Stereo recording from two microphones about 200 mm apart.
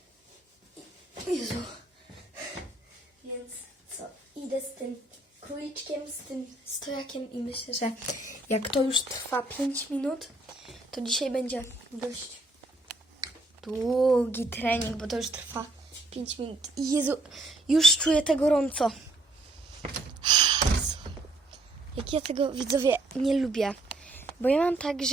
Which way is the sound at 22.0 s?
25° right (ahead or behind).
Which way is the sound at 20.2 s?
20° right (ahead or behind).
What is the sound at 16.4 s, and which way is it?
A woman's voice, 25° right (ahead or behind).